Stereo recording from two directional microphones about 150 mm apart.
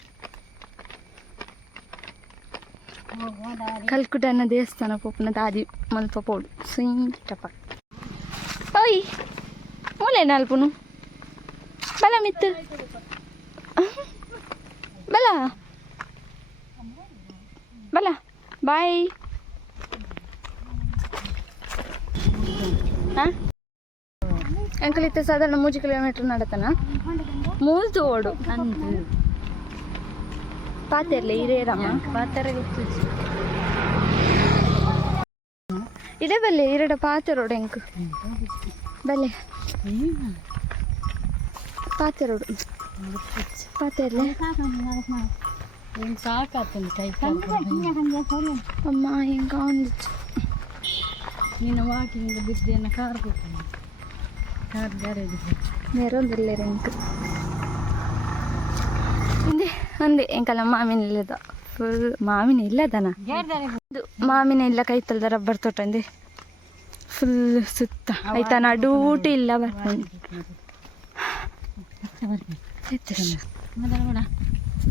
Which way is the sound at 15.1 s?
20° left (ahead or behind).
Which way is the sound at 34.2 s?
75° right (ahead or behind).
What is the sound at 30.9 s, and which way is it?
Speech, 40° left (ahead or behind).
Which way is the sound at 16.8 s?
50° right (ahead or behind).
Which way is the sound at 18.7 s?
10° left (ahead or behind).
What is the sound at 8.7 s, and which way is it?
Dog, 20° left (ahead or behind).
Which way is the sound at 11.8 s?
Centre (ahead or behind).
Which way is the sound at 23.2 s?
10° left (ahead or behind).